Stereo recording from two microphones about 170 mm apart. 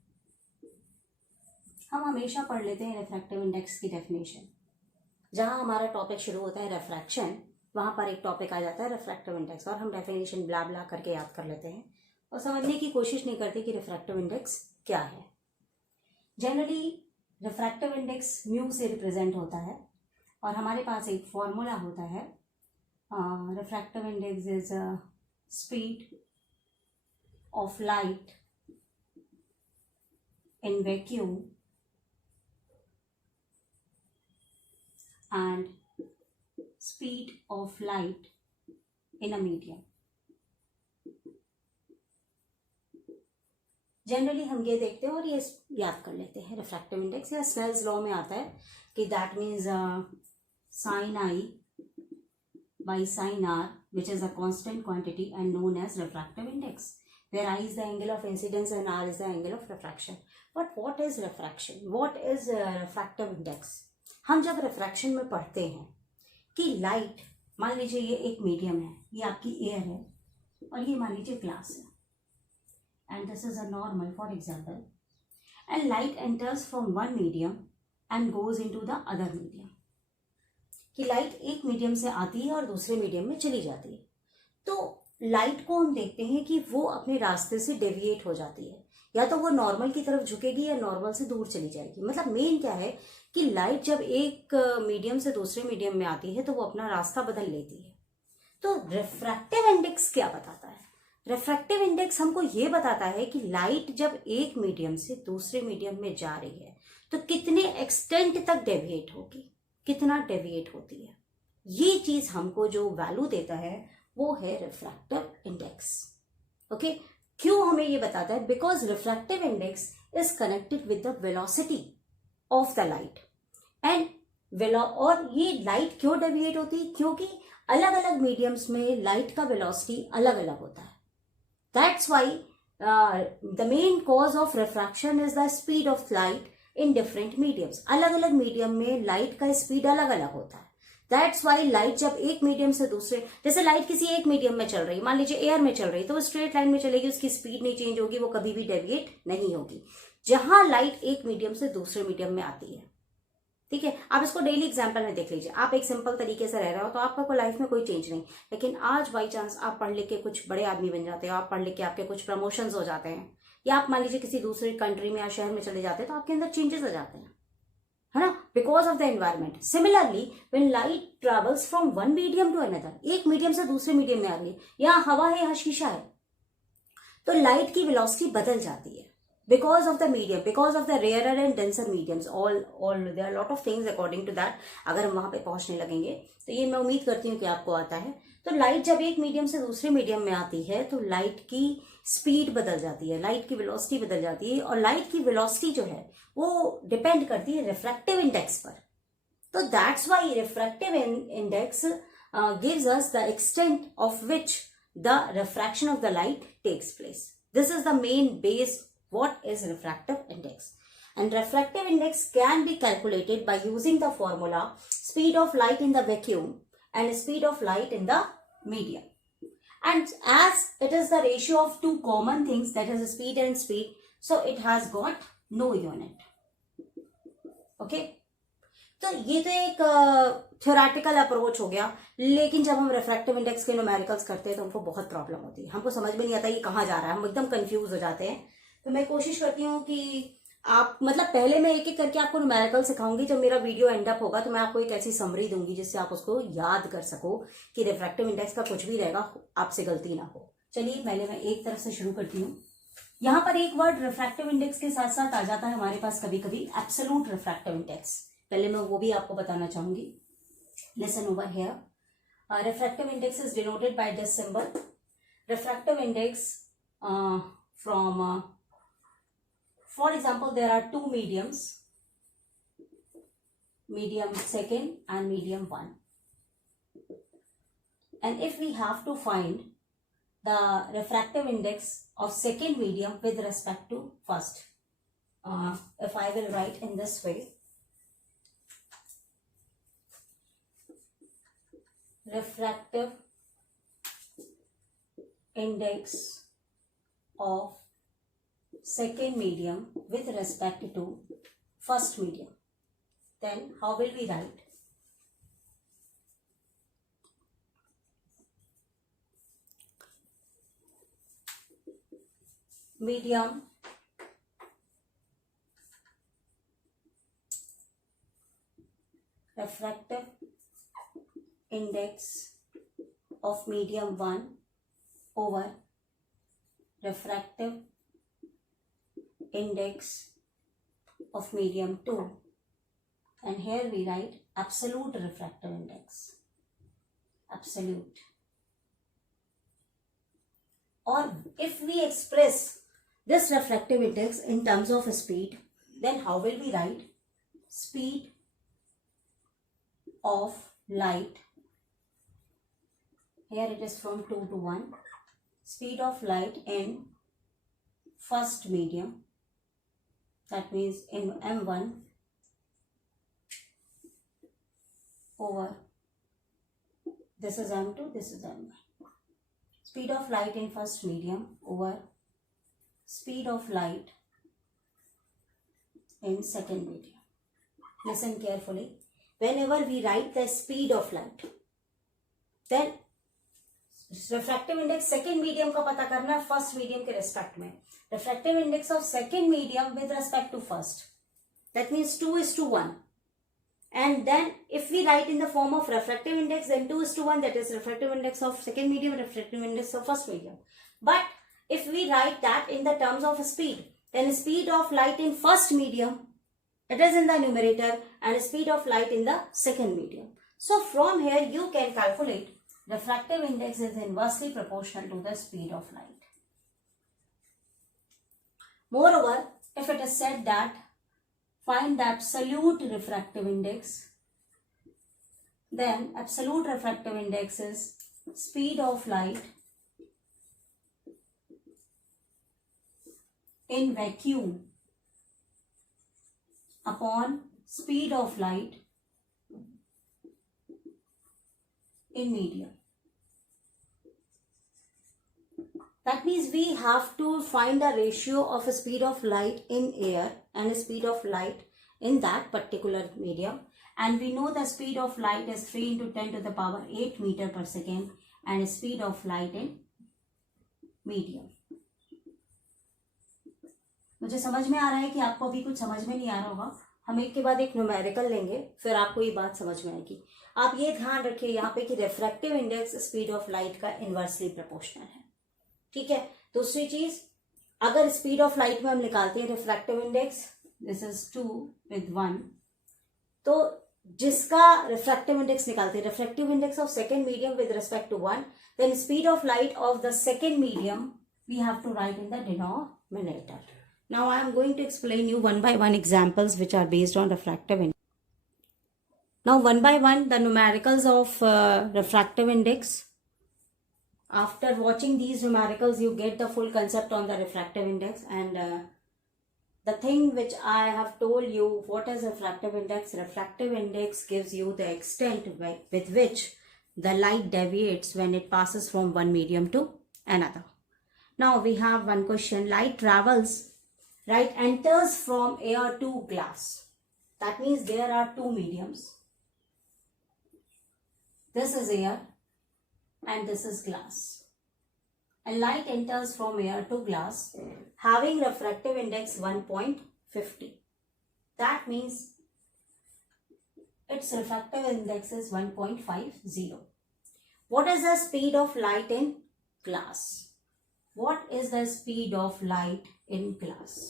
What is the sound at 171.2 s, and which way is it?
A woman's voice, 5° right (ahead or behind).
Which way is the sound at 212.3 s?
25° right (ahead or behind).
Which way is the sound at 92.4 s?
15° right (ahead or behind).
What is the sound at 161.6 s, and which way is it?
A woman's voice, 5° right (ahead or behind).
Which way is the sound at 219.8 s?
15° right (ahead or behind).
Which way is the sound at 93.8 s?
Centre (ahead or behind).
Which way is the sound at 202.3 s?
20° right (ahead or behind).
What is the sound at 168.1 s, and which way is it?
A woman's voice, 15° right (ahead or behind).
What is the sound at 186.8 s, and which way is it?
A woman's voice, 20° right (ahead or behind).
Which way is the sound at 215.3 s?
20° right (ahead or behind).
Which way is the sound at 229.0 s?
20° right (ahead or behind).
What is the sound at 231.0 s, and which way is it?
A woman's voice, 10° right (ahead or behind).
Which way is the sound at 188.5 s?
Centre (ahead or behind).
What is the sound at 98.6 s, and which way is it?
A woman's voice, centre (ahead or behind).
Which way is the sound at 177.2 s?
15° right (ahead or behind).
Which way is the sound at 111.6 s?
5° right (ahead or behind).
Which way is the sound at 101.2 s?
10° right (ahead or behind).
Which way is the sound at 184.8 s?
15° right (ahead or behind).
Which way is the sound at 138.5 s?
20° right (ahead or behind).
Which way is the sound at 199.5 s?
15° right (ahead or behind).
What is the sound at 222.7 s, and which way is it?
A woman's voice, 25° right (ahead or behind).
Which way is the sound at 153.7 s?
10° right (ahead or behind).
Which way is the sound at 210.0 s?
20° right (ahead or behind).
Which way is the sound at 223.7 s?
40° right (ahead or behind).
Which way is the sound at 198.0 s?
15° right (ahead or behind).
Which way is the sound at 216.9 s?
15° right (ahead or behind).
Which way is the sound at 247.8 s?
10° right (ahead or behind).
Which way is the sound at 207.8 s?
5° right (ahead or behind).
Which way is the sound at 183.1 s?
5° right (ahead or behind).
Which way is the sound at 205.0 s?
Centre (ahead or behind).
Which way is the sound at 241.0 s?
25° right (ahead or behind).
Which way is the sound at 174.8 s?
Centre (ahead or behind).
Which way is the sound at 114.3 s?
20° right (ahead or behind).